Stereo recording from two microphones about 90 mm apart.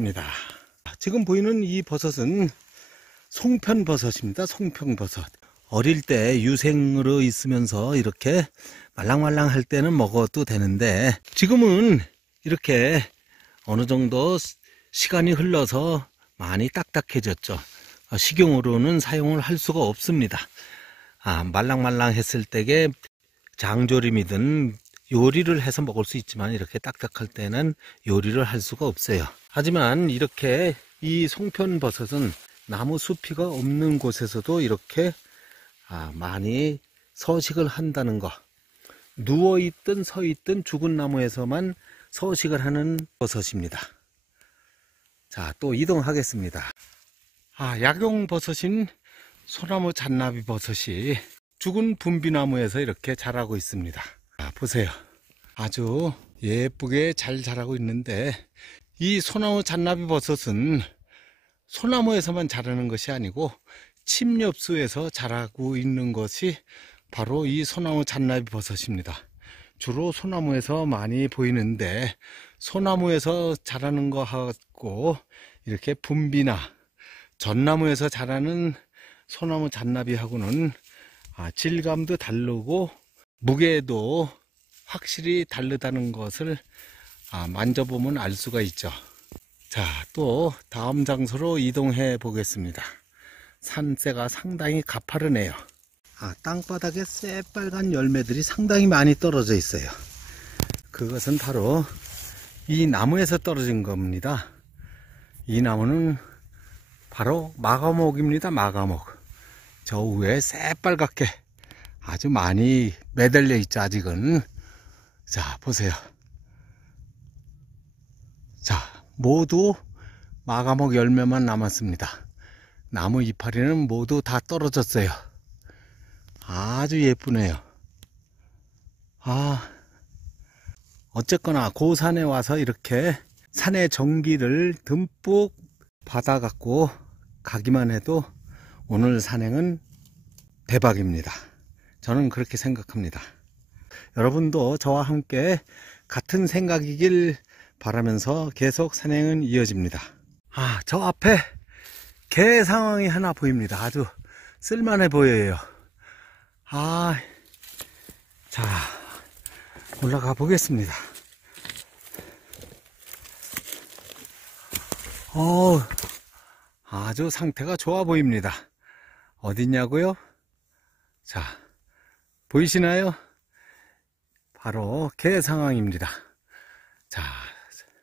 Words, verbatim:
입니다. 지금 보이는 이 버섯은 송편버섯입니다. 송편버섯. 어릴 때 유생으로 있으면서 이렇게 말랑말랑 할 때는 먹어도 되는데 지금은 이렇게 어느 정도 시간이 흘러서 많이 딱딱해졌죠. 식용으로는 사용을 할 수가 없습니다. 아, 말랑말랑 했을 때에 장조림이든 요리를 해서 먹을 수 있지만 이렇게 딱딱할 때는 요리를 할 수가 없어요. 하지만 이렇게 이 송편버섯은 나무 숲이가 없는 곳에서도 이렇게 아, 많이 서식을 한다는 거. 누워있든 서있든 죽은 나무에서만 서식을 하는 버섯입니다. 자, 또 이동하겠습니다. 아, 약용버섯인 소나무 잔나비 버섯이 죽은 분비나무에서 이렇게 자라고 있습니다. 아, 보세요. 아주 예쁘게 잘 자라고 있는데 이 소나무 잔나비 버섯은 소나무에서만 자라는 것이 아니고 침엽수에서 자라고 있는 것이 바로 이 소나무 잔나비 버섯입니다. 주로 소나무에서 많이 보이는데 소나무에서 자라는 거 하고 이렇게 분비나 전나무에서 자라는 소나무 잔나비하고는 아, 질감도 다르고 무게도 확실히 다르다는 것을 아, 만져보면 알 수가 있죠. 자, 또 다음 장소로 이동해 보겠습니다. 산새가 상당히 가파르네요. 아, 땅바닥에 새빨간 열매들이 상당히 많이 떨어져 있어요. 그것은 바로 이 나무에서 떨어진 겁니다. 이 나무는 바로 마가목입니다. 마가목. 저 위에 새빨갛게 아주 많이 매달려 있죠. 아직은. 자, 보세요. 자, 모두 마가목 열매만 남았습니다. 나무 이파리는 모두 다 떨어졌어요. 아주 예쁘네요. 아, 어쨌거나 고산에 와서 이렇게 산의 정기를 듬뿍 받아갖고 가기만 해도 오늘 산행은 대박입니다. 저는 그렇게 생각합니다. 여러분도 저와 함께 같은 생각이길 바라면서 계속 산행은 이어집니다. 아, 저 앞에 개 상황이 하나 보입니다. 아주 쓸만해 보여요. 아, 자, 올라가 보겠습니다. 어, 아주 상태가 좋아 보입니다. 어딨냐고요? 자, 보이시나요? 바로 개 상황입니다. 자,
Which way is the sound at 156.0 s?
25° left (ahead or behind).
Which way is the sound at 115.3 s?
10° left (ahead or behind).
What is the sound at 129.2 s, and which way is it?
Speech, 15° left (ahead or behind).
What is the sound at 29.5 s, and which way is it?
Speech, 10° left (ahead or behind).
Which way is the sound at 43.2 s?
5° left (ahead or behind).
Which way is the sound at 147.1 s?
5° right (ahead or behind).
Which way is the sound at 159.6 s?
30° left (ahead or behind).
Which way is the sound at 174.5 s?
30° left (ahead or behind).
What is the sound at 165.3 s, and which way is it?
Speech, 35° left (ahead or behind).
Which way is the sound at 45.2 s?
15° left (ahead or behind).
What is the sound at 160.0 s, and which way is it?
Speech, 35° left (ahead or behind).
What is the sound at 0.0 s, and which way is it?
Speech, 15° left (ahead or behind).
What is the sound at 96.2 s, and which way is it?
Speech, 5° left (ahead or behind).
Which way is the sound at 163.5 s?
10° left (ahead or behind).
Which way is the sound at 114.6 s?
10° left (ahead or behind).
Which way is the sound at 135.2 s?
Centre (ahead or behind).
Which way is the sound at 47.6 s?
15° left (ahead or behind).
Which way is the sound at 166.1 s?
10° left (ahead or behind).